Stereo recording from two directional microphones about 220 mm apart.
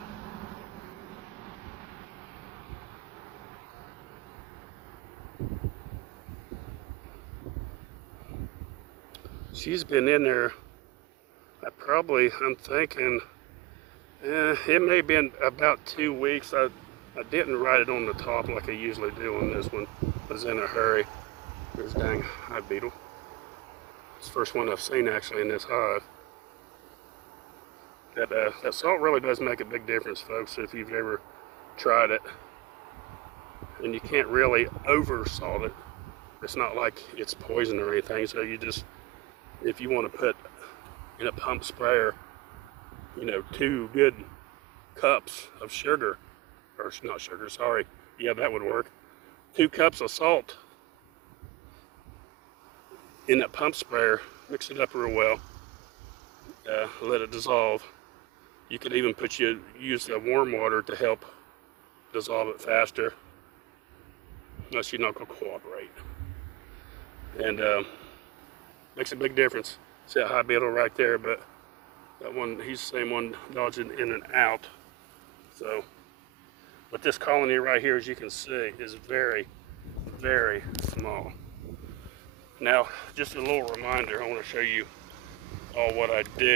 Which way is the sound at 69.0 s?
15° left (ahead or behind).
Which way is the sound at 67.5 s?
15° left (ahead or behind).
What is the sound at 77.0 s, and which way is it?
Speech, 15° left (ahead or behind).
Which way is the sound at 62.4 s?
15° left (ahead or behind).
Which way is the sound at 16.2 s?
25° left (ahead or behind).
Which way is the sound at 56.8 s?
10° left (ahead or behind).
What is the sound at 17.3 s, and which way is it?
Speech, 15° left (ahead or behind).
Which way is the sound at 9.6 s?
15° left (ahead or behind).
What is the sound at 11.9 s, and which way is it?
Speech, 15° left (ahead or behind).